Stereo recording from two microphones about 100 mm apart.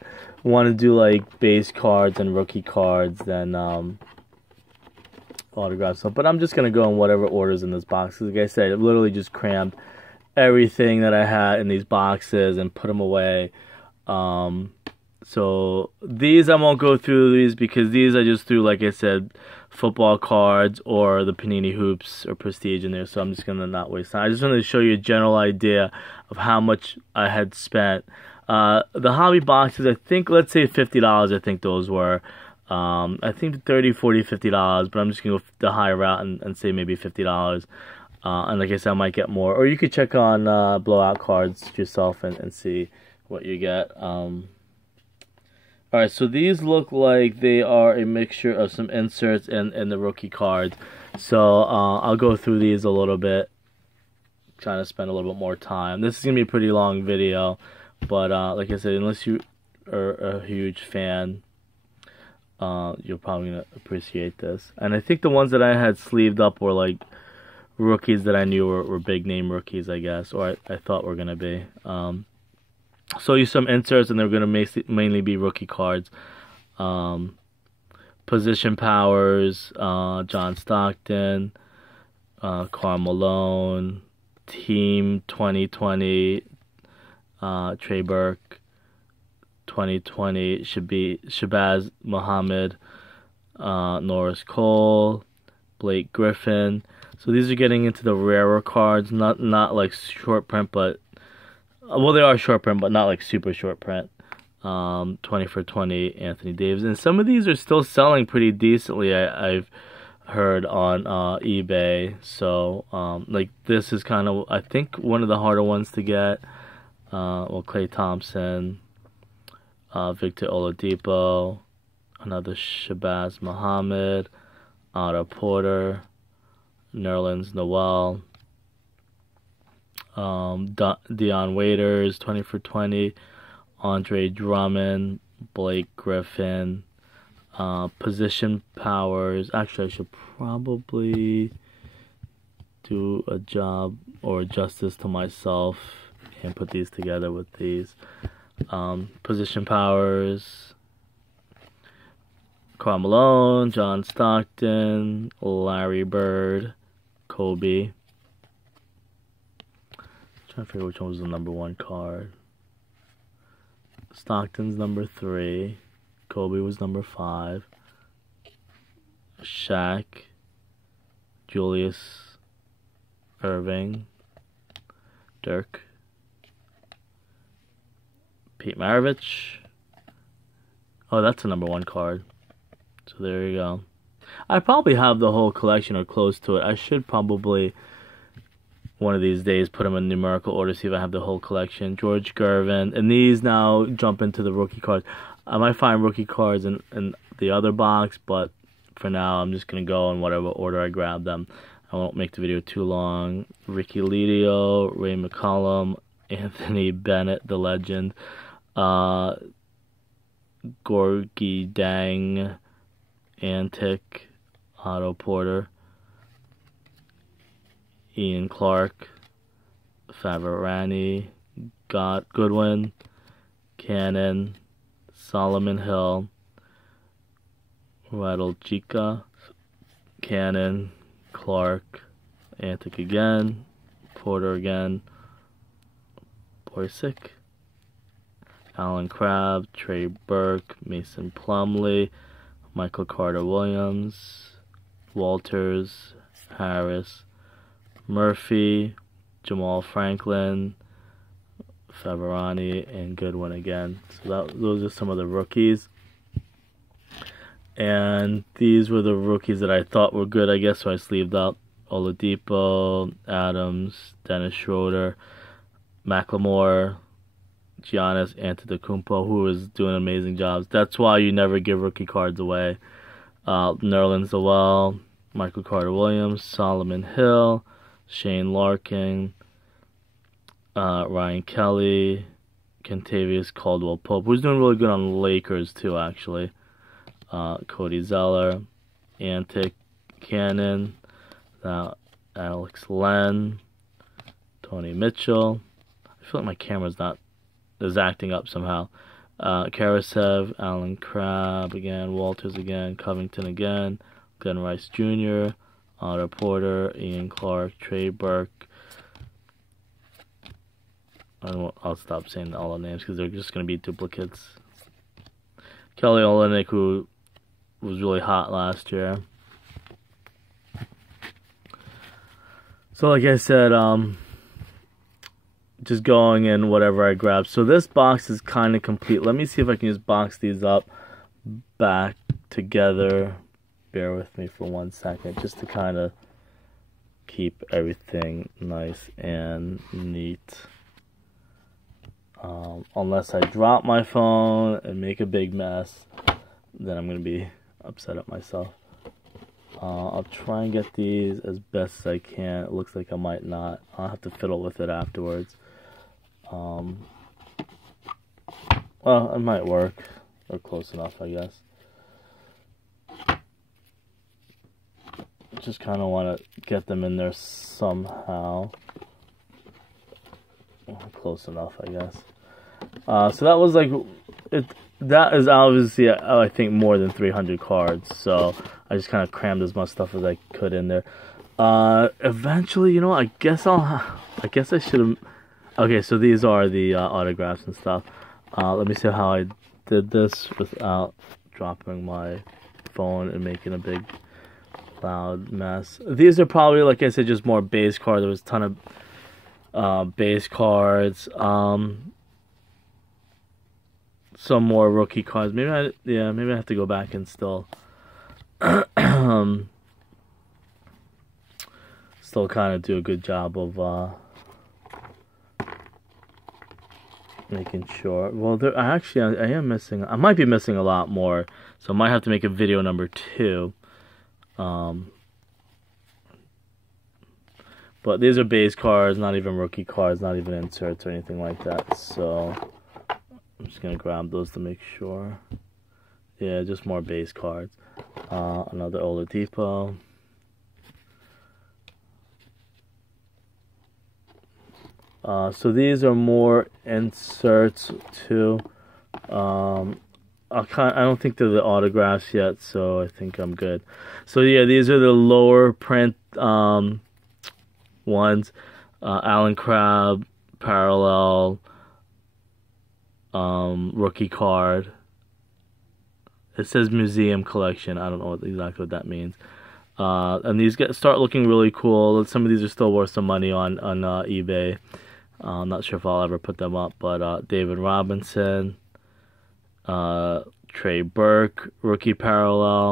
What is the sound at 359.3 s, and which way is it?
Speech, 30° left (ahead or behind).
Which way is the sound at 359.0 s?
50° left (ahead or behind).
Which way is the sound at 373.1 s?
20° left (ahead or behind).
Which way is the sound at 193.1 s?
25° right (ahead or behind).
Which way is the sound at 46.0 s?
15° right (ahead or behind).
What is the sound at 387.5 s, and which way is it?
Speech, 15° left (ahead or behind).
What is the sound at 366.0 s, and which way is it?
Speech, 65° left (ahead or behind).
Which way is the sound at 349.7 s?
40° left (ahead or behind).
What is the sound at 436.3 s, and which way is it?
Speech, 15° right (ahead or behind).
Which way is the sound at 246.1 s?
10° right (ahead or behind).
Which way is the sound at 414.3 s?
30° left (ahead or behind).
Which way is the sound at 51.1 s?
15° left (ahead or behind).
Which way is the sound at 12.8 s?
30° right (ahead or behind).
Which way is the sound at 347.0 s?
5° left (ahead or behind).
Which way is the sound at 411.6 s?
15° right (ahead or behind).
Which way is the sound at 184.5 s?
30° right (ahead or behind).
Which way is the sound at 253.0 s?
20° right (ahead or behind).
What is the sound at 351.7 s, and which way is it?
Speech, 15° left (ahead or behind).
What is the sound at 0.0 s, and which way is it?
Speech, 30° left (ahead or behind).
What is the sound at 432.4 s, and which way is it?
Drawer open or close, 15° left (ahead or behind).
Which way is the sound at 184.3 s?
10° right (ahead or behind).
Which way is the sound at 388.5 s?
25° left (ahead or behind).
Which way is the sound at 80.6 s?
5° right (ahead or behind).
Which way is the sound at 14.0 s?
20° right (ahead or behind).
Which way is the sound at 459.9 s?
10° right (ahead or behind).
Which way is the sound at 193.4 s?
45° right (ahead or behind).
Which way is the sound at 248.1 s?
5° right (ahead or behind).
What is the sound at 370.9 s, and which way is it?
Pigeon, 45° left (ahead or behind).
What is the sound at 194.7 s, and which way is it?
Speech, 20° right (ahead or behind).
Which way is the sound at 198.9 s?
15° right (ahead or behind).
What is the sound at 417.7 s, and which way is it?
Speech, 25° left (ahead or behind).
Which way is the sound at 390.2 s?
90° left.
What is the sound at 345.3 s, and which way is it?
Speech, 45° left (ahead or behind).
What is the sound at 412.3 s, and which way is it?
Speech, centre (ahead or behind).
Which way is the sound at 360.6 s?
55° left (ahead or behind).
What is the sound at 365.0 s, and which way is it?
Power windows, 70° left (ahead or behind).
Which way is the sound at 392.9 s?
10° left (ahead or behind).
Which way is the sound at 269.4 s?
5° right (ahead or behind).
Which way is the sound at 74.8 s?
5° right (ahead or behind).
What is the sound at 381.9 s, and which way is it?
Speech, 25° right (ahead or behind).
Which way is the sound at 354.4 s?
10° left (ahead or behind).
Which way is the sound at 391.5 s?
Centre (ahead or behind).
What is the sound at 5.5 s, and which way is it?
Speech, 35° left (ahead or behind).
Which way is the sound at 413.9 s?
15° left (ahead or behind).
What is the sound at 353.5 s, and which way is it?
Speech, 50° left (ahead or behind).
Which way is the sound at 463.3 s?
5° right (ahead or behind).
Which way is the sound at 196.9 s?
5° right (ahead or behind).